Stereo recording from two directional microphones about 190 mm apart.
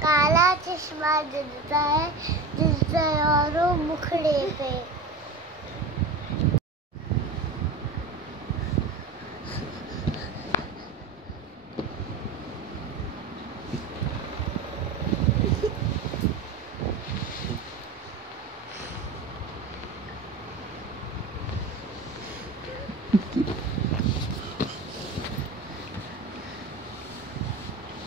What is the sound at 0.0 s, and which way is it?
Child singing, 15° right (ahead or behind).